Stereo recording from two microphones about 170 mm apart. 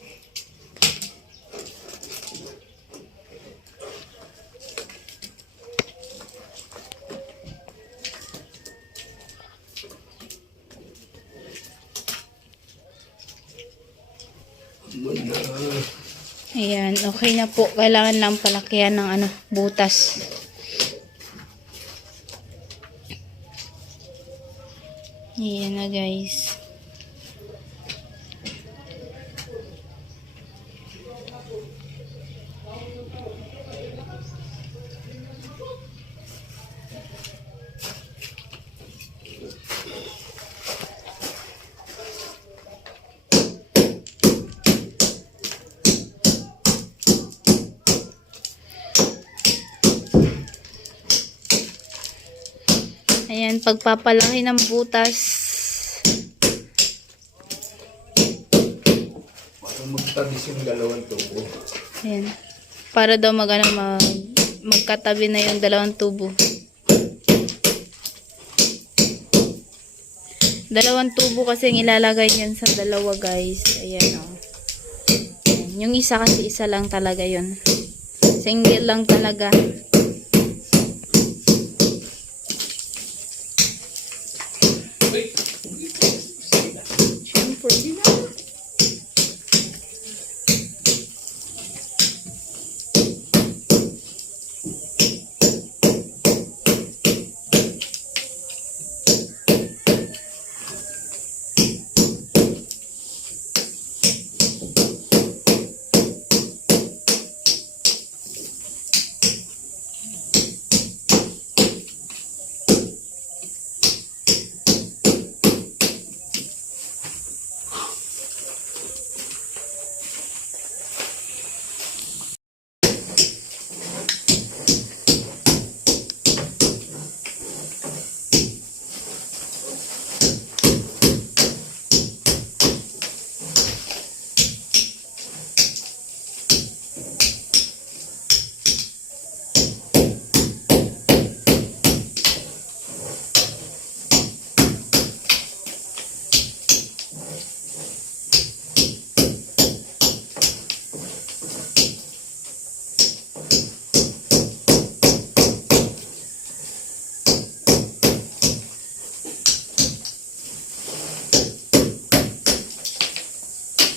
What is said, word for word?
Ayan, okay na po. Kailangan lang palakihan ng ano, butas. Ayan na guys. Ayan, pagpapalaki ng butas. Para magtabis yung dalawang tubo. Ayan. Para daw mag, ano, mag, magkatabi na yung dalawang tubo. Dalawang tubo kasi yung ilalagay yan sa dalawa guys. Ayan o. Oh. Ayan. Yung isa kasi isa lang talaga yun. Single lang talaga.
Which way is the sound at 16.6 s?
5° left (ahead or behind).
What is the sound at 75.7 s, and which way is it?
Speech, 10° right (ahead or behind).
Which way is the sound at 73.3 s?
20° right (ahead or behind).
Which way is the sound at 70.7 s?
Centre (ahead or behind).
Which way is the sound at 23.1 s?
5° left (ahead or behind).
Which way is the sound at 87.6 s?
10° right (ahead or behind).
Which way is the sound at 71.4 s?
5° right (ahead or behind).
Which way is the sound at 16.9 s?
10° left (ahead or behind).